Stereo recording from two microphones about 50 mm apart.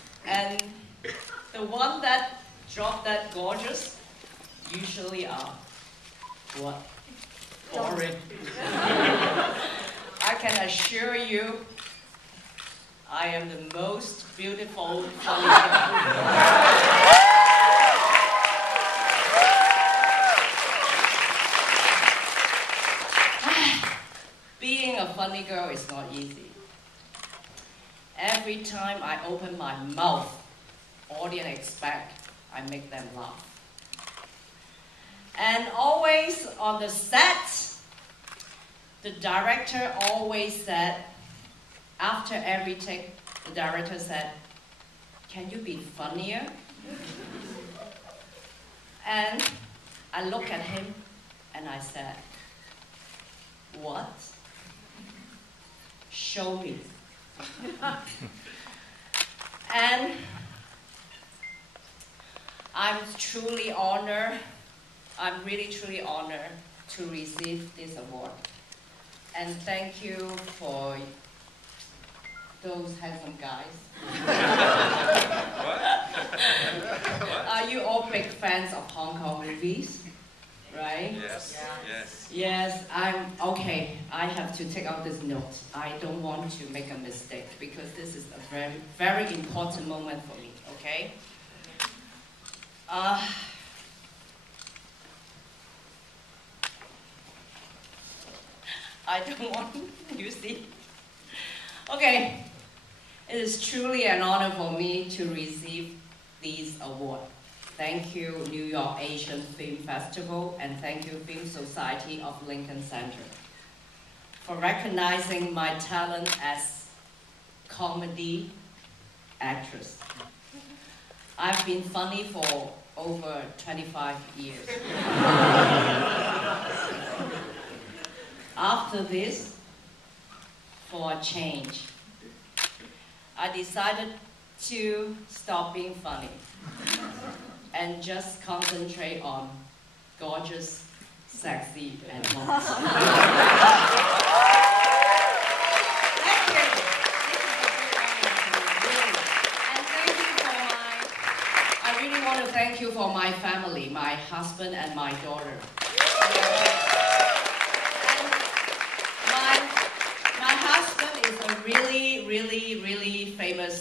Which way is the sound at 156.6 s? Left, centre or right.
Centre.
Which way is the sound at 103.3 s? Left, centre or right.
Centre.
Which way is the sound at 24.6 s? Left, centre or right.
Centre.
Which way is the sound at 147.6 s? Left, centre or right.
Centre.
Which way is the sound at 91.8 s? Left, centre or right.
Left.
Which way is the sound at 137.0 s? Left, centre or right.
Centre.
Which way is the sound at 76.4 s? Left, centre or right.
Centre.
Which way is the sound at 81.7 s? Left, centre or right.
Centre.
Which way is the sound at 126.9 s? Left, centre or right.
Centre.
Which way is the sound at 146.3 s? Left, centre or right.
Centre.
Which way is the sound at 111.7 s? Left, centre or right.
Centre.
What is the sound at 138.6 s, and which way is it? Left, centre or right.
Speech, left.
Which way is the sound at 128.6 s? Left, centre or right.
Centre.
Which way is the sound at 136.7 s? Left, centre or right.
Left.